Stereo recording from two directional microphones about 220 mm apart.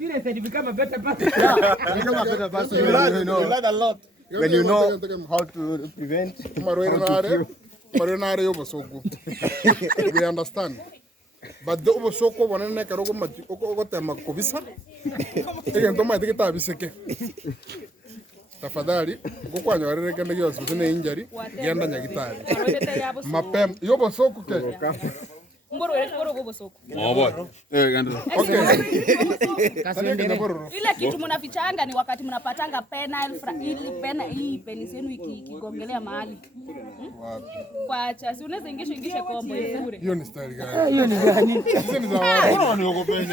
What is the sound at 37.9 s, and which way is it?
A man's voice, 5° left (ahead or behind).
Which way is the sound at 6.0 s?
40° left (ahead or behind).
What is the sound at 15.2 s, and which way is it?
A man's voice, 30° right (ahead or behind).